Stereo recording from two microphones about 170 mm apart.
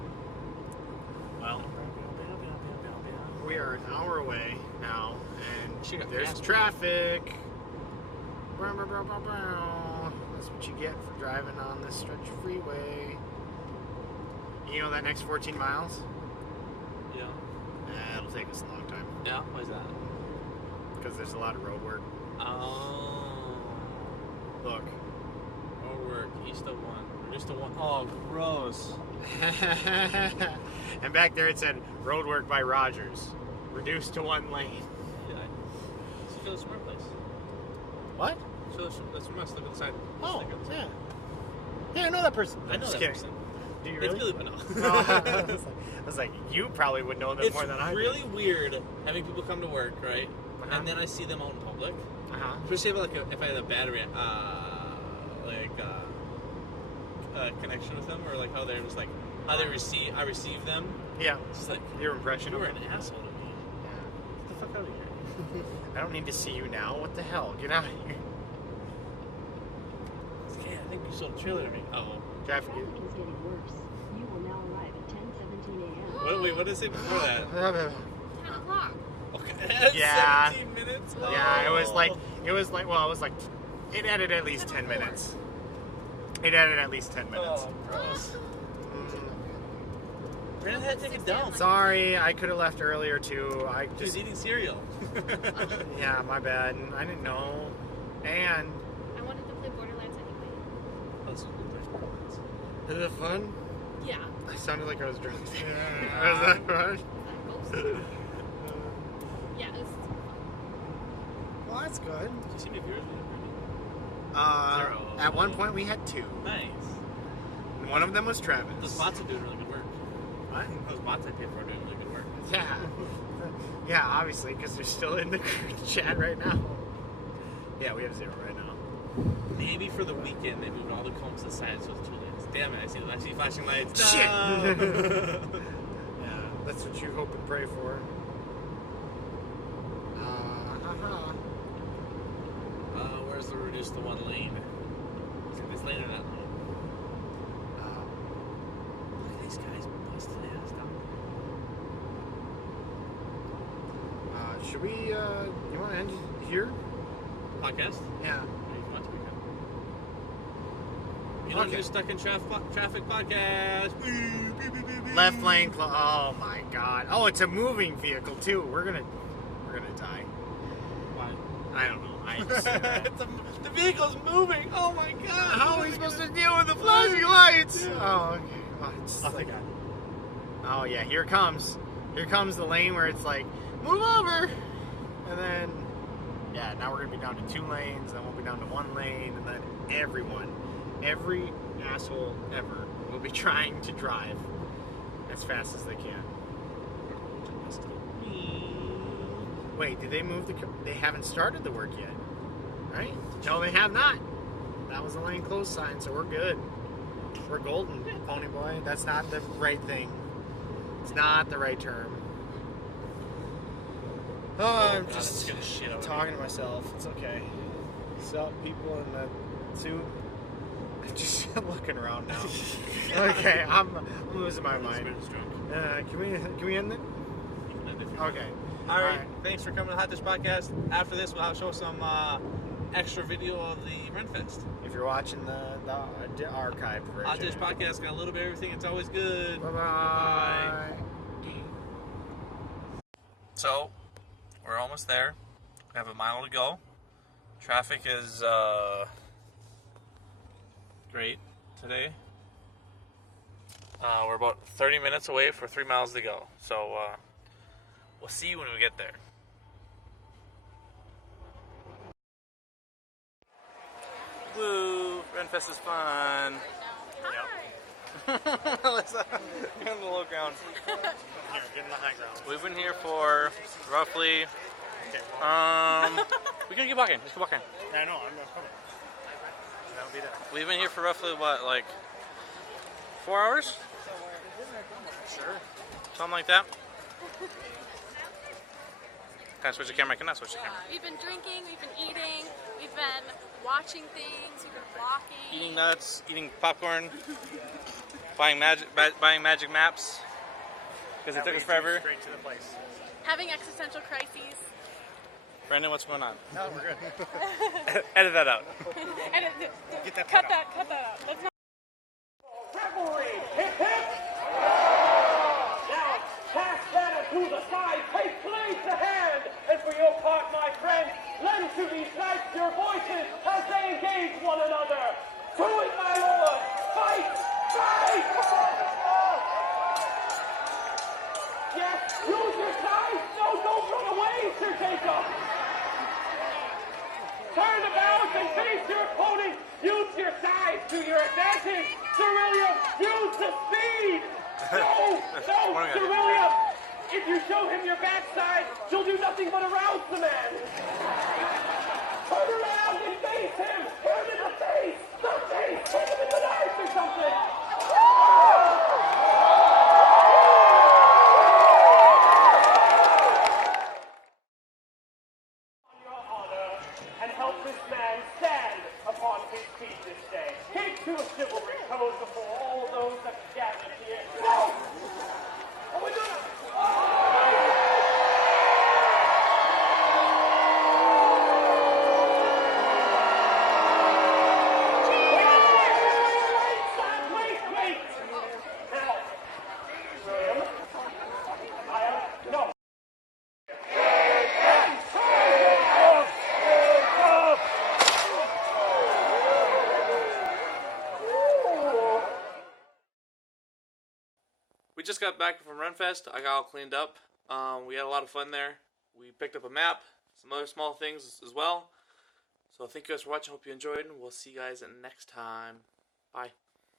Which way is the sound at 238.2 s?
20° right (ahead or behind).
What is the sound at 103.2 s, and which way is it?
Speech, 10° left (ahead or behind).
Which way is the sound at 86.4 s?
10° left (ahead or behind).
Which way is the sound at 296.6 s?
5° left (ahead or behind).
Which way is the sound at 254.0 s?
60° right (ahead or behind).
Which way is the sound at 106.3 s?
10° left (ahead or behind).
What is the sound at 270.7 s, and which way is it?
Speech, 15° right (ahead or behind).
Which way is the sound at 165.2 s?
15° left (ahead or behind).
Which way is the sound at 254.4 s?
40° right (ahead or behind).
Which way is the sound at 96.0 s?
10° left (ahead or behind).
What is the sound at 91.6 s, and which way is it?
Speech, 10° left (ahead or behind).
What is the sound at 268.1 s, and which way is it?
Speech, 25° left (ahead or behind).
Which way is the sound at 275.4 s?
25° right (ahead or behind).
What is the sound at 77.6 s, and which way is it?
Speech, 5° left (ahead or behind).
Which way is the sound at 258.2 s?
15° right (ahead or behind).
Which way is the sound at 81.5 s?
5° left (ahead or behind).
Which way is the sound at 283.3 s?
10° right (ahead or behind).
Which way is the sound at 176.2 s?
10° left (ahead or behind).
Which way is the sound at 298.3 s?
5° left (ahead or behind).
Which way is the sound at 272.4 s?
5° right (ahead or behind).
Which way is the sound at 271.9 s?
30° right (ahead or behind).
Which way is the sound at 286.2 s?
Centre (ahead or behind).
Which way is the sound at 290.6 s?
10° right (ahead or behind).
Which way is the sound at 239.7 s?
15° left (ahead or behind).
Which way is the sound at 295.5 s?
30° left (ahead or behind).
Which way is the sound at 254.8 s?
25° right (ahead or behind).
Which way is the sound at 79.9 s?
5° left (ahead or behind).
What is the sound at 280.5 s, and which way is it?
A man's voice, 5° left (ahead or behind).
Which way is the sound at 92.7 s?
10° left (ahead or behind).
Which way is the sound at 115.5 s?
15° left (ahead or behind).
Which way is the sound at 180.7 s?
10° left (ahead or behind).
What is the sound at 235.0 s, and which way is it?
Speech, 15° left (ahead or behind).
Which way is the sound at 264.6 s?
10° left (ahead or behind).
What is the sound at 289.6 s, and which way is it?
A man's voice, 5° right (ahead or behind).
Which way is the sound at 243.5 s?
15° right (ahead or behind).